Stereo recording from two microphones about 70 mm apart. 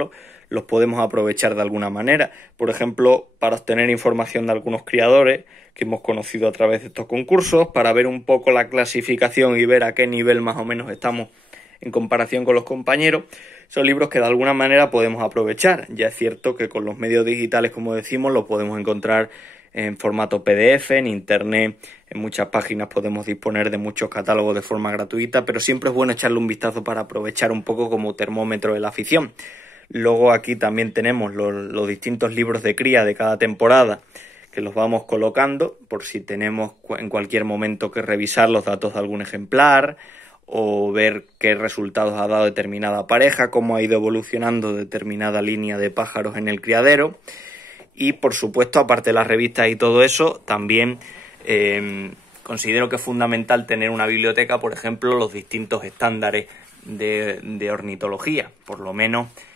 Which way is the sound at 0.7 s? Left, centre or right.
Right.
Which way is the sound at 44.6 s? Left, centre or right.
Right.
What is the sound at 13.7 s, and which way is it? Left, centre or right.
Speech, right.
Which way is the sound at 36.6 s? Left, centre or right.
Right.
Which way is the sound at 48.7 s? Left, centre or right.
Right.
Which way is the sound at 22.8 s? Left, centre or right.
Right.